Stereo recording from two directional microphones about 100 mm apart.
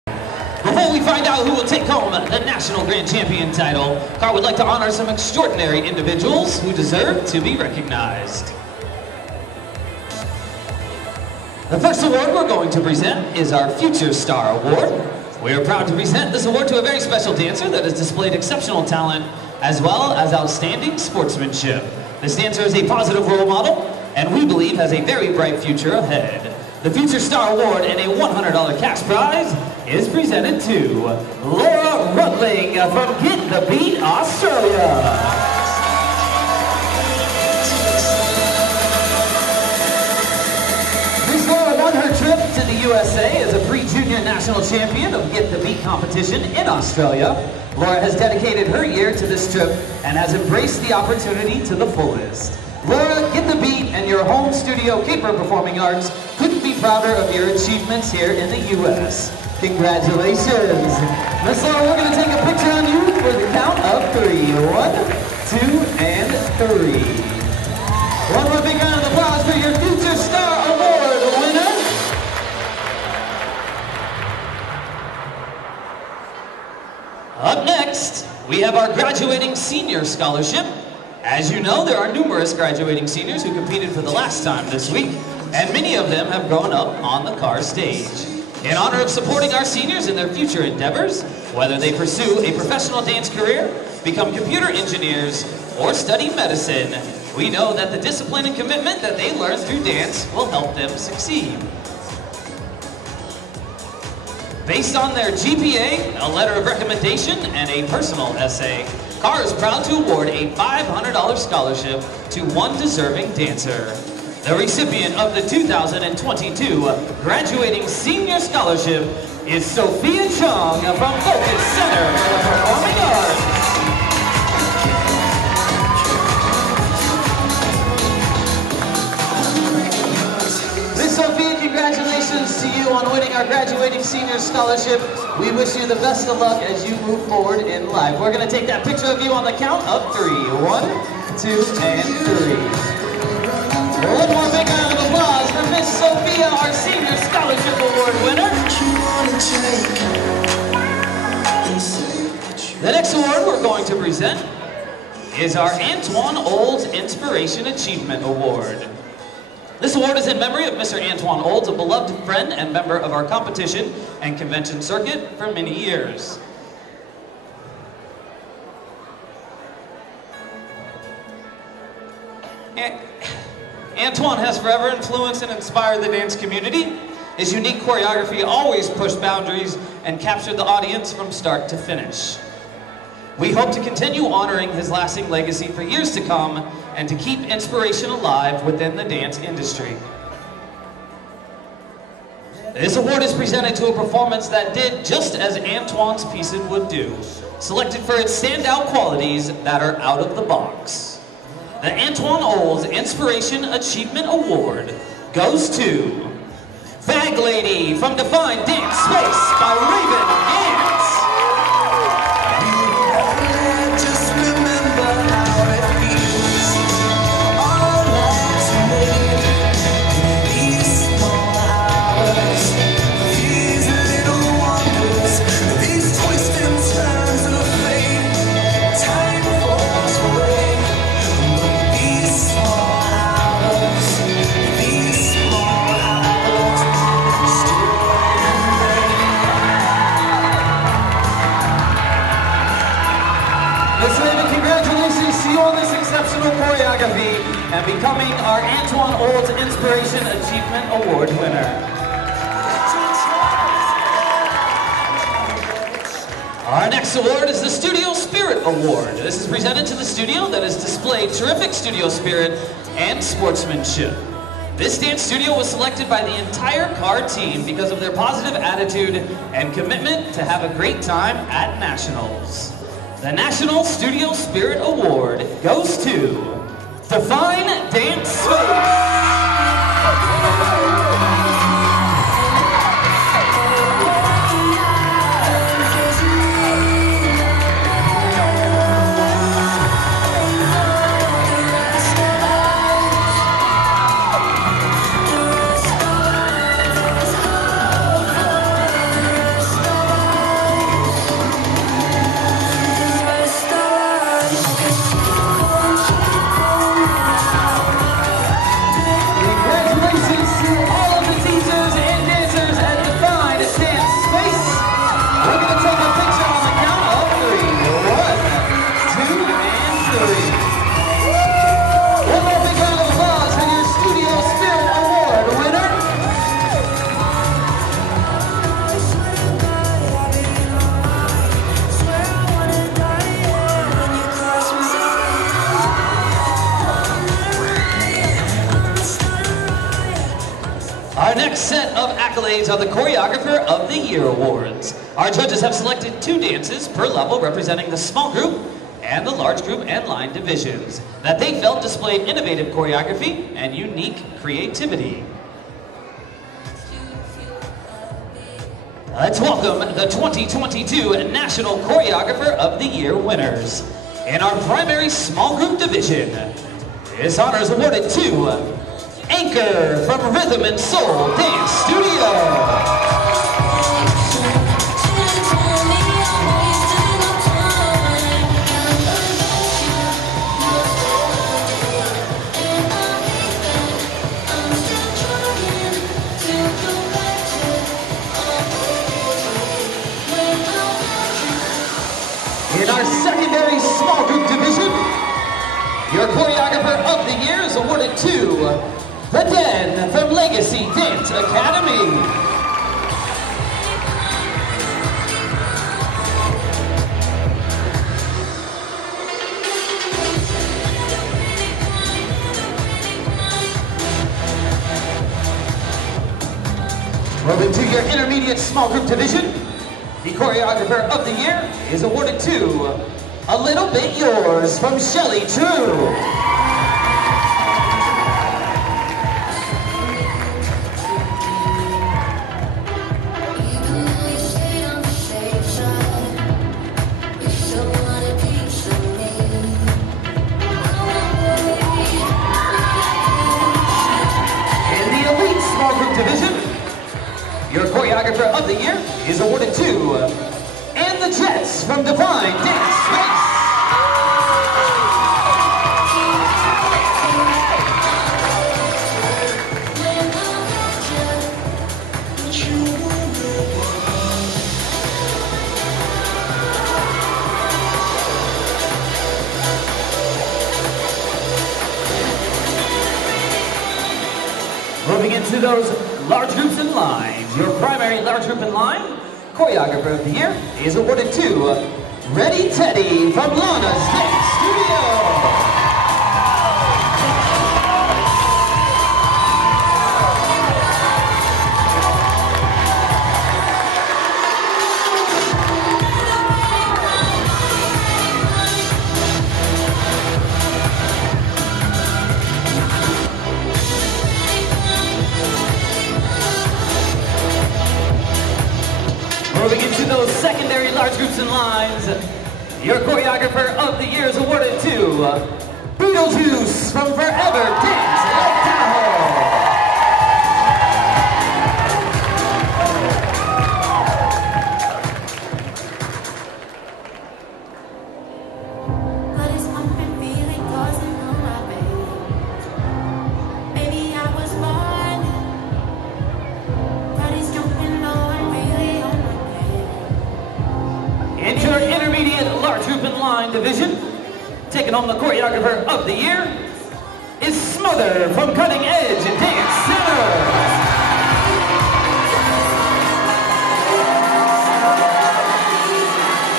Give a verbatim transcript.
Before we find out who will take home the National Grand Champion title, Carr would like to honor some extraordinary individuals who deserve to be recognized. The first award we're going to present is our Future Star Award. We are proud to present this award to a very special dancer that has displayed exceptional talent as well as outstanding sportsmanship. This dancer is a positive role model and we believe has a very bright future ahead. The Future Star Award and a one hundred dollar cash prize is presented to Laura Rutling from Get the Beat, Australia. Her trip to the U S A as a pre-junior national champion of Get the Beat competition in Australia. Laura has dedicated her year to this trip and has embraced the opportunity to the fullest. Laura, Get the Beat and your home studio Caper Performing Arts couldn't be prouder of your achievements here in the U S Congratulations. Miss Laura, we're going to take a picture on you for the count of three. One, two, and three. One more big round of applause for your Future Star Award winner. Up next, we have our Graduating Senior Scholarship. As you know, there are numerous graduating seniors who competed for the last time this week, and many of them have grown up on the Carr stage. In honor of supporting our seniors in their future endeavors, whether they pursue a professional dance career, become computer engineers, or study medicine, we know that the discipline and commitment that they learn through dance will help them succeed. Based on their G P A, a letter of recommendation, and a personal essay, Carr is proud to award a five hundred dollar scholarship to one deserving dancer. The recipient of the two thousand twenty-two Graduating Senior Scholarship is Sophia Chung from Focus Center for the Performing Arts. Sophia, congratulations to you on winning our Graduating Senior Scholarship. We wish you the best of luck as you move forward in life. We're going to take that picture of you on the count of three. One, two, and three. One more big round of applause for Miss Sophia, our Senior Scholarship Award winner. The next award we're going to present is our Antoine Olds Inspiration Achievement Award. This award is in memory of Mister Antoine Olds, a beloved friend and member of our competition and convention circuit for many years. Antoine has forever influenced and inspired the dance community. His unique choreography always pushed boundaries and captured the audience from start to finish. We hope to continue honoring his lasting legacy for years to come and to keep inspiration alive within the dance industry. This award is presented to a performance that did just as Antoine's pieces would do, selected for its standout qualities that are out of the box. The Antoine Olds Inspiration Achievement Award goes to Bag Lady from Define Dance Space by Raven Gantz. Choreography and becoming our Antoine Olds Inspiration Achievement Award winner. Our next award is the Studio Spirit Award. This is presented to the studio that has displayed terrific studio spirit and sportsmanship. This dance studio was selected by the entire Carr team because of their positive attitude and commitment to have a great time at Nationals. The National Studio Spirit Award goes to Define Dance Space. Our next set of accolades are the Choreographer of the Year Awards. Our judges have selected two dances per level representing the small group and the large group and line divisions that they felt displayed innovative choreography and unique creativity. Let's welcome the twenty twenty-two National Choreographer of the Year winners. In our primary small group division, this honor is awarded to Anchor from Rhythm and Soul Dance Studio. In our secondary small group division, your Choreographer of the Year is awarded to The Den from Legacy Dance Academy. Moving to your intermediate small group division, the Choreographer of the Year is awarded to A Little Bit Yours from Shelly True. Division, your Choreographer of the Year is awarded to And the Jets from Divine Dance Space. Moving into those large groups and lines, your primary large group and line Choreographer of the Year is awarded to Ready Teddy from Lana's Dance Studio. Moving into those secondary large groups and lines, your Choreographer of the Year is awarded to Beetlejuice from Forever Dance Lake Tahoe. Into our intermediate large group and line division, taking home the Choreographer of the Year is Smother from Cutting Edge Dance Center.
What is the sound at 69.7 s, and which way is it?
Music, 10° left (ahead or behind).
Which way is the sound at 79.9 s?
5° right (ahead or behind).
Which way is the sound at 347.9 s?
Centre (ahead or behind).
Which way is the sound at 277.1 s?
30° left (ahead or behind).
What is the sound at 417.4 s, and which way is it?
A woman's voice, 10° left (ahead or behind).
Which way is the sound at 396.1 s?
10° left (ahead or behind).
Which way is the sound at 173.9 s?
Centre (ahead or behind).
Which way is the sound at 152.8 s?
Centre (ahead or behind).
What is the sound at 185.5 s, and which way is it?
A man's voice, centre (ahead or behind).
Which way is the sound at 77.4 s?
Centre (ahead or behind).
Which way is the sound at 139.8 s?
10° left (ahead or behind).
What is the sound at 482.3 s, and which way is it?
Speech, 10° left (ahead or behind).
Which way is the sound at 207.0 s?
Centre (ahead or behind).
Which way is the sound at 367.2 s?
5° right (ahead or behind).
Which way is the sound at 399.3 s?
10° left (ahead or behind).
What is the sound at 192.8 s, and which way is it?
A man's voice, centre (ahead or behind).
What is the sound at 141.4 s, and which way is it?
Music, 10° left (ahead or behind).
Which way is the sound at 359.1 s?
5° right (ahead or behind).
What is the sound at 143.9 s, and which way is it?
Music, 10° left (ahead or behind).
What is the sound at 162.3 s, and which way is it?
A man's voice, centre (ahead or behind).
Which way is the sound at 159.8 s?
5° right (ahead or behind).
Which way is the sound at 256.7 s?
Centre (ahead or behind).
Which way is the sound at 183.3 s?
Centre (ahead or behind).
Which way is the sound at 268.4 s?
30° left (ahead or behind).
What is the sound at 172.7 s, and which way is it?
Music, centre (ahead or behind).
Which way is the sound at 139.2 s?
10° left (ahead or behind).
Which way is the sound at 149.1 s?
Centre (ahead or behind).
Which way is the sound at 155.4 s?
Centre (ahead or behind).